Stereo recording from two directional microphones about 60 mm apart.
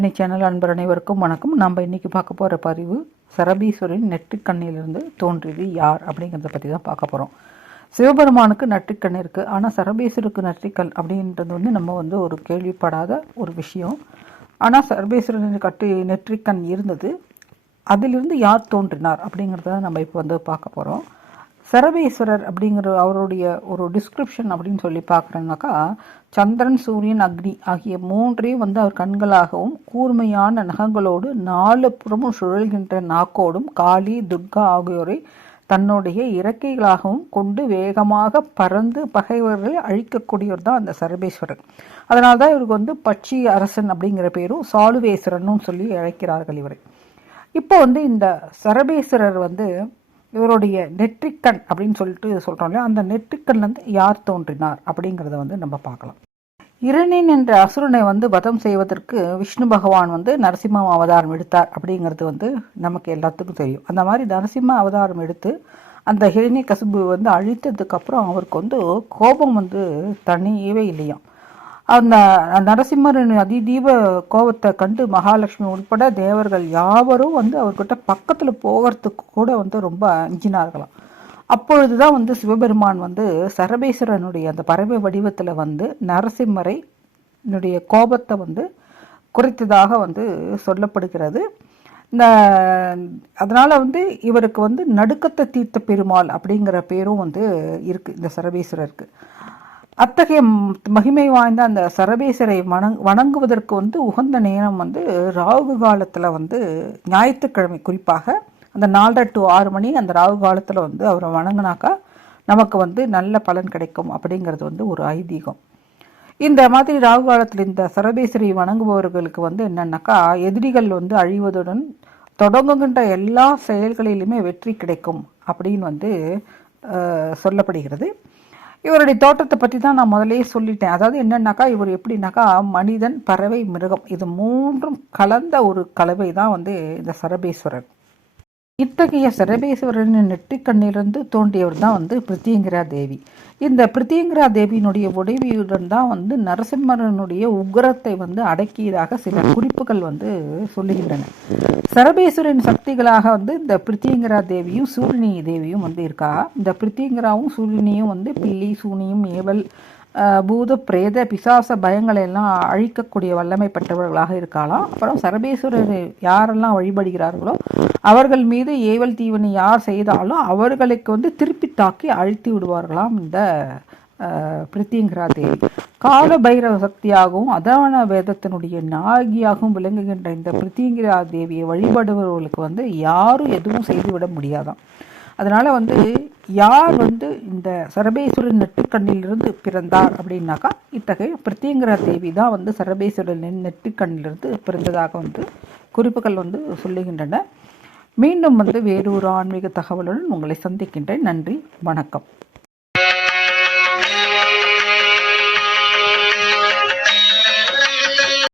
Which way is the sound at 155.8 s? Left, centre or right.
Right.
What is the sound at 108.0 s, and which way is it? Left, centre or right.
Speech, right.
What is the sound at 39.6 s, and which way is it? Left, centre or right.
A woman's voice, centre.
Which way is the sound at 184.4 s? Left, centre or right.
Centre.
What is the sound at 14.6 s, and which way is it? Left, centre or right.
A woman's voice, right.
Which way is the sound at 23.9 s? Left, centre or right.
Right.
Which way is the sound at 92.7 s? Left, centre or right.
Right.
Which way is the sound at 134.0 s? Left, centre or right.
Right.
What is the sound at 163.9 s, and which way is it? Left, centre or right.
Speech, right.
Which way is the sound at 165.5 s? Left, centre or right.
Right.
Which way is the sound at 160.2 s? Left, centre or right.
Centre.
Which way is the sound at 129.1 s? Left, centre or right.
Right.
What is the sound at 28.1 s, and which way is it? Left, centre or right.
A woman's voice, centre.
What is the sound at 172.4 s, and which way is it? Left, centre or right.
Speech, centre.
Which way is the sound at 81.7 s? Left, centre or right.
Right.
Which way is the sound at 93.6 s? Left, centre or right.
Right.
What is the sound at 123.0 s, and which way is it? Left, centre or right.
Speech, right.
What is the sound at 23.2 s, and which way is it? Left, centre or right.
A woman's voice, right.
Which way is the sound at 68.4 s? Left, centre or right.
Right.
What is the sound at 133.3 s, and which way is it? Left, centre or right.
A woman's voice, right.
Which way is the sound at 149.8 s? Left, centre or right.
Centre.